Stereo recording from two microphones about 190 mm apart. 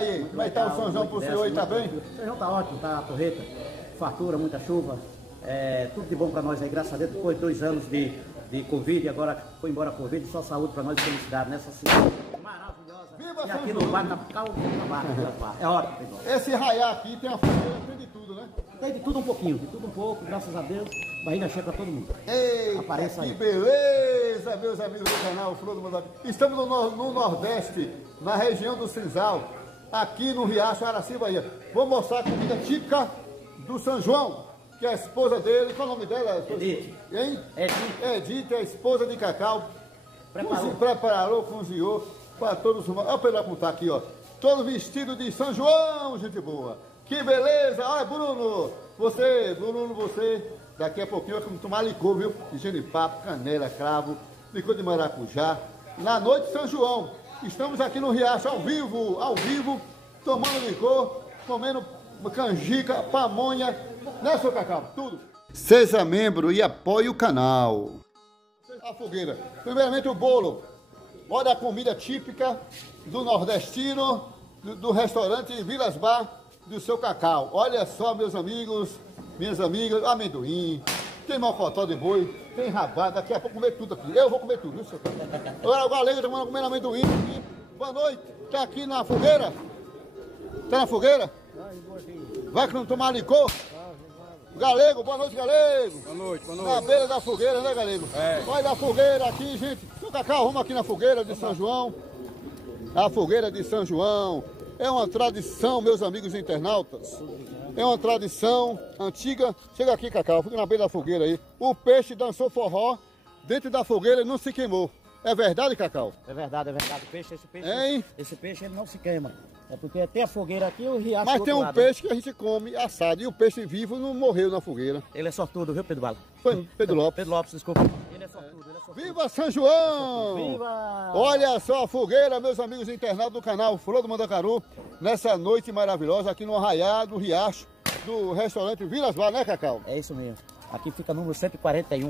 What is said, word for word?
aí, como é que tá o São João pro senhor aí, tá bem? O São João tá ótimo, tá torreta, fartura, muita chuva, é, tudo de bom para nós aí, graças a Deus, depois de dois anos de, de Covid, agora foi embora a Covid, só saúde para nós e felicidade nessa cidade maravilhosa. Viva e aqui no bar tá calmo, é ótimo. Esse raiar aqui tem uma fogueira, tem de tudo, né? Tem de tudo um pouquinho, de tudo um pouco, graças a Deus, barriga cheia para todo mundo. Eita, apareça aí. Que beleza, meus amigos do canal Flor do Mundo. Estamos no, no Nordeste, na região do Cinzal, aqui no Riacho, Araci, Bahia. Vou mostrar a comida típica do São João, que é a esposa dele. Qual é o nome dela? Edith. Hein? Edith. Edith, a esposa de Cacau. Preparou. Preparou, cozinhou para todos. Olha para ele apontar aqui, ó. Todo vestido de São João, gente boa. Que beleza! Olha, Bruno, você, Bruno, você, daqui a pouquinho vai tomar licor, viu? De genipapo, canela, cravo, licor de maracujá. Na noite de São João, estamos aqui no Riacho, ao vivo, ao vivo, tomando licor, comendo canjica, pamonha, né, seu Cacau? Tudo. Seja membro e apoie o canal. A fogueira. Primeiramente o bolo. Olha a comida típica do nordestino, do, do restaurante Vilas Bar, do seu Cacau. Olha só, meus amigos, minhas amigas, amendoim, tem mocotó de boi, tem rabada, daqui a pouco comer tudo aqui. Eu vou comer tudo, viu, seu Cacau? Agora o galego tá comendo amendoim aqui. Boa noite, tá aqui na fogueira? Tá na fogueira? Vai que não tomar licor? Galego, boa noite, Galego. Boa noite, boa noite. Na beira da fogueira, né, Galego? É. Olha a fogueira aqui, gente. Seu Cacau, vamos aqui na fogueira de São João. A fogueira de São João. É uma tradição, meus amigos internautas. É uma tradição antiga. Chega aqui, Cacau, fica na beira da fogueira aí. O peixe dançou forró dentro da fogueira e não se queimou. É verdade, Cacau? É verdade, é verdade. O peixe, esse peixe, hein? Esse peixe ele não se queima. É porque tem a fogueira aqui e o riacho. Mas tem um lado, peixe, né, que a gente come assado e o peixe vivo não morreu na fogueira. Ele é sortudo, viu, Pedro Bala? Foi, Pedro Lopes. Pedro Lopes, desculpa. Ele é sortudo, ele é sortudo. Viva São João! Viva! Olha só a fogueira, meus amigos internautas do canal Flor do Mandacaru, nessa noite maravilhosa aqui no arraial do Riacho, do restaurante Vilas Bar, né, Cacau? É isso mesmo. Aqui fica número cento e quarenta e um.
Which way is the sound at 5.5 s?
10° right (ahead or behind).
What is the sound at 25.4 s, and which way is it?
A man's voice, 10° left (ahead or behind).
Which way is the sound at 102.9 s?
Centre (ahead or behind).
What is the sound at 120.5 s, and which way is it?
Speech, 30° right (ahead or behind).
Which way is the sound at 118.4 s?
55° right (ahead or behind).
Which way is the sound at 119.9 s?
40° right (ahead or behind).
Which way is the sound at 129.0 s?
Centre (ahead or behind).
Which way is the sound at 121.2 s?
Centre (ahead or behind).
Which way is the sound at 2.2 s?
10° right (ahead or behind).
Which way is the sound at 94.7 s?
5° left (ahead or behind).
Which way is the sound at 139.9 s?
20° right (ahead or behind).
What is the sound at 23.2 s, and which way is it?
Speech, 15° left (ahead or behind).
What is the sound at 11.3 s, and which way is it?
Speech, 10° right (ahead or behind).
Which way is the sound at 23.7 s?
15° left (ahead or behind).